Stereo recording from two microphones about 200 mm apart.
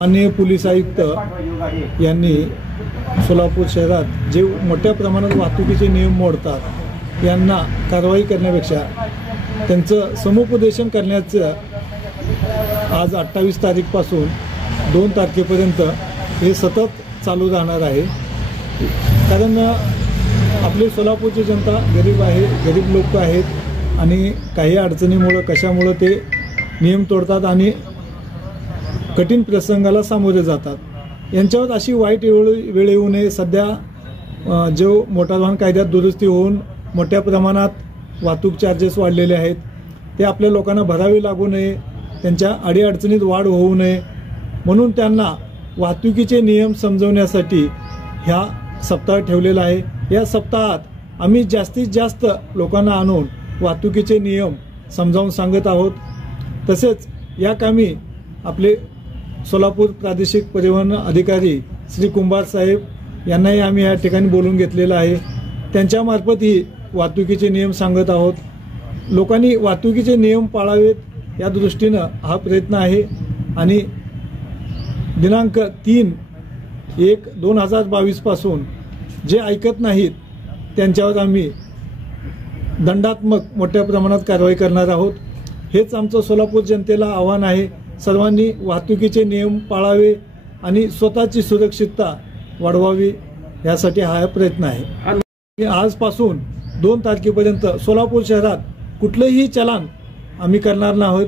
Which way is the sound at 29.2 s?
35° right (ahead or behind).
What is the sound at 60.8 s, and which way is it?
A man's voice, 35° right (ahead or behind).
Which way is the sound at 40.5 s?
35° right (ahead or behind).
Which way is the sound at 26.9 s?
30° right (ahead or behind).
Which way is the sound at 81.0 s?
35° right (ahead or behind).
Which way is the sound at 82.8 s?
35° right (ahead or behind).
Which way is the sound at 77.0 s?
35° right (ahead or behind).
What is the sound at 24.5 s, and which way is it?
Speech, 35° right (ahead or behind).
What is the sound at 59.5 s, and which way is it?
Speech, 35° right (ahead or behind).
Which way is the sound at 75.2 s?
35° right (ahead or behind).